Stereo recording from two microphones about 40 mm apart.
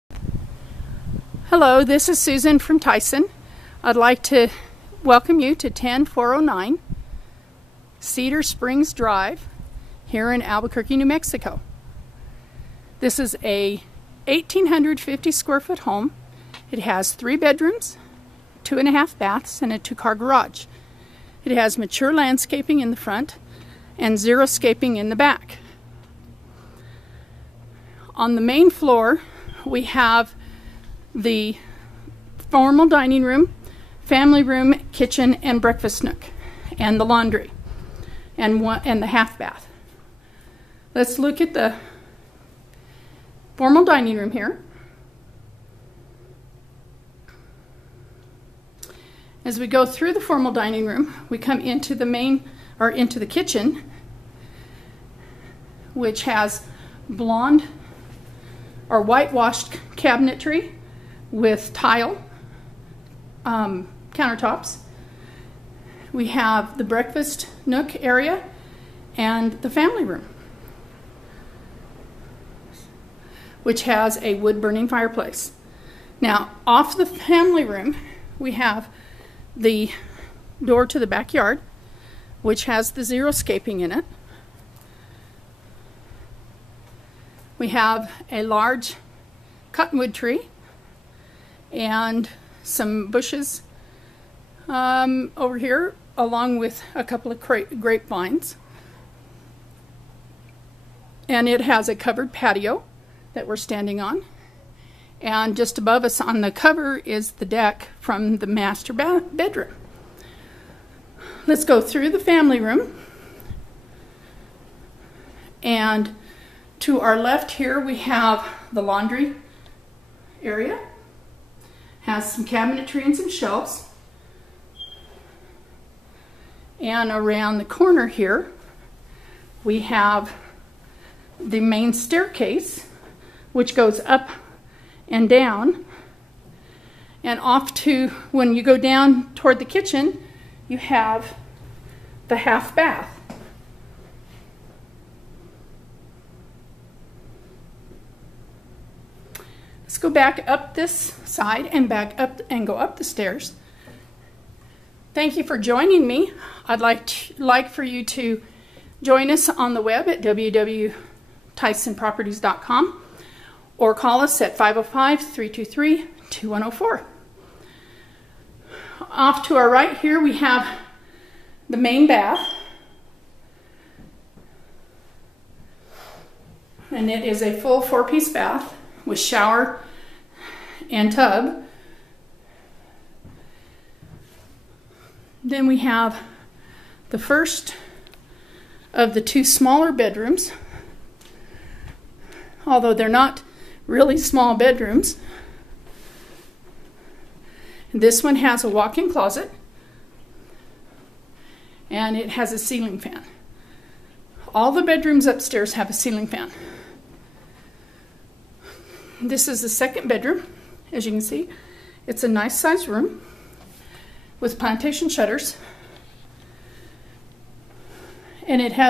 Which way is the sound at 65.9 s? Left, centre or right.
Centre.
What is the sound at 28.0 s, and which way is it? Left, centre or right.
A woman's voice, centre.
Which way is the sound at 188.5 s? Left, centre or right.
Centre.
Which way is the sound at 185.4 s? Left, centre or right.
Centre.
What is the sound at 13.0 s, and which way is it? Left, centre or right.
A woman's voice, centre.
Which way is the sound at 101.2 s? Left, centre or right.
Centre.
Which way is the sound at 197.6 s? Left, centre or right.
Centre.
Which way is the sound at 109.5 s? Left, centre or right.
Centre.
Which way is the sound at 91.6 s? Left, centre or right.
Centre.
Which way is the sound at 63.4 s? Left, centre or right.
Centre.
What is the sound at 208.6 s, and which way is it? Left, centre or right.
Speech, centre.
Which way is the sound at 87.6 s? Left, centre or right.
Centre.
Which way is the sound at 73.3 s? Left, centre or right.
Centre.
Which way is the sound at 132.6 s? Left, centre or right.
Centre.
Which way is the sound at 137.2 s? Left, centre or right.
Centre.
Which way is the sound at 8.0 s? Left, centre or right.
Centre.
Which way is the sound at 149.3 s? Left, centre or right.
Centre.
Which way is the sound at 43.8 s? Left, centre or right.
Centre.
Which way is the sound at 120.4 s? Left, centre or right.
Centre.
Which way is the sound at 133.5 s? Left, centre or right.
Right.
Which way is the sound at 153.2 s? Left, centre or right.
Centre.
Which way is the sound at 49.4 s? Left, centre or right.
Centre.